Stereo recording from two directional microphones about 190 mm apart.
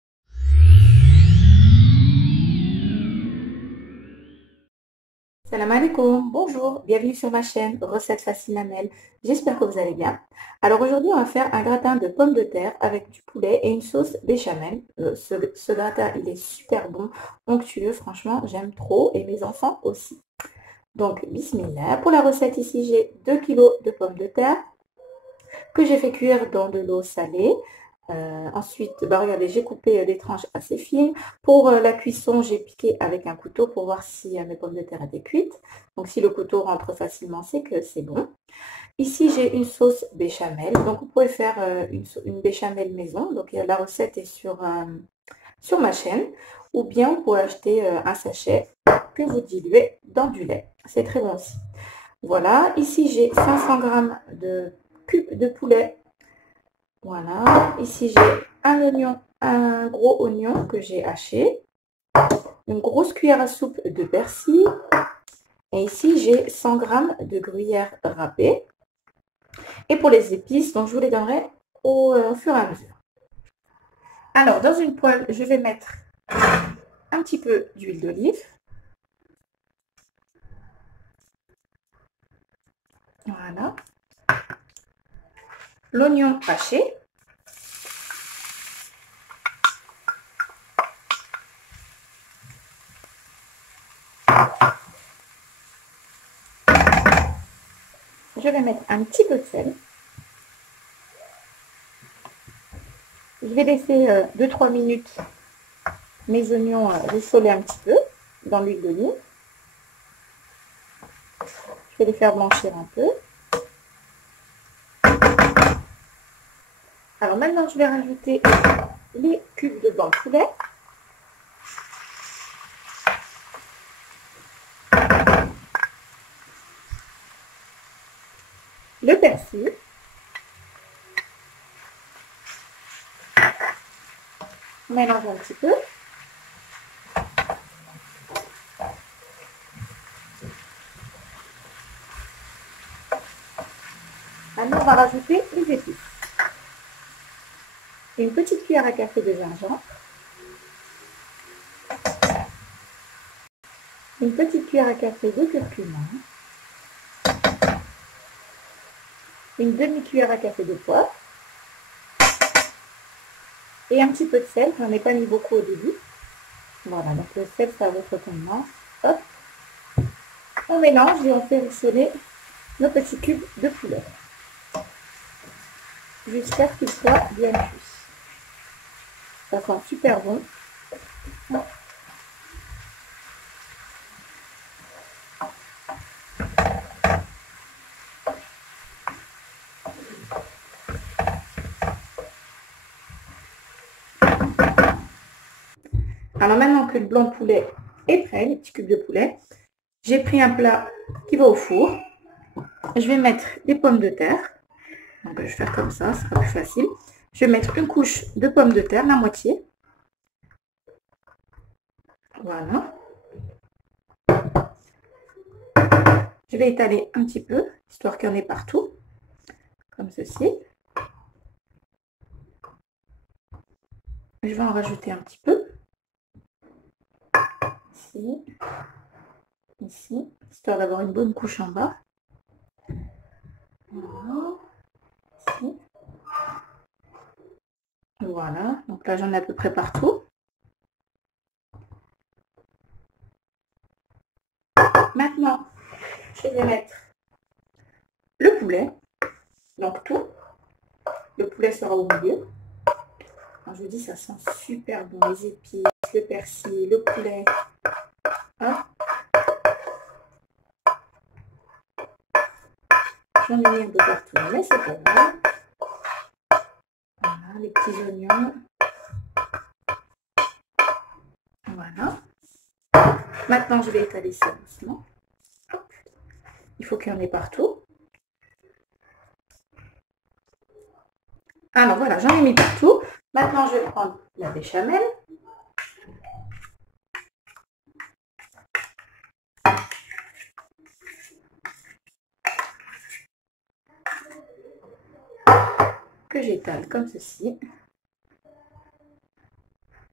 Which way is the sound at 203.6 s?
60° right (ahead or behind).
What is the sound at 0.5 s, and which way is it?
Music, centre (ahead or behind).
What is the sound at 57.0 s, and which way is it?
A woman's voice, 30° right (ahead or behind).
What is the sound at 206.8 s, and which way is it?
Speech, 55° right (ahead or behind).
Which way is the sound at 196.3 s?
60° right (ahead or behind).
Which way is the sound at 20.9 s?
25° right (ahead or behind).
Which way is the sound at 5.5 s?
25° right (ahead or behind).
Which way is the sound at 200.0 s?
50° right (ahead or behind).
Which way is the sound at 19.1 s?
25° right (ahead or behind).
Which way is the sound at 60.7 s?
25° right (ahead or behind).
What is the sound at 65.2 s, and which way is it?
Speech, 30° right (ahead or behind).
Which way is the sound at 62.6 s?
25° right (ahead or behind).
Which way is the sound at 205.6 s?
60° right (ahead or behind).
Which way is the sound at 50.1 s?
25° right (ahead or behind).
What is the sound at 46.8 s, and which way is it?
Speech, 25° right (ahead or behind).